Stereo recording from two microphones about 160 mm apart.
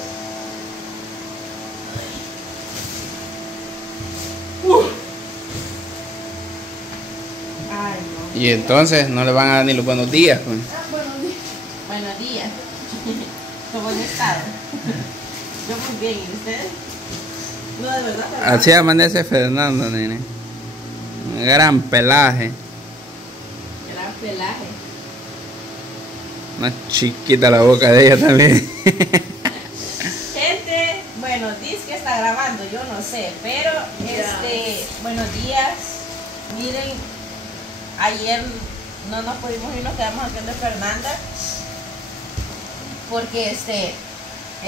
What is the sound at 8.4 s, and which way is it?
A man's voice, 15° right (ahead or behind).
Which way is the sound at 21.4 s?
25° right (ahead or behind).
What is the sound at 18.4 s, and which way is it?
A man's voice, 20° right (ahead or behind).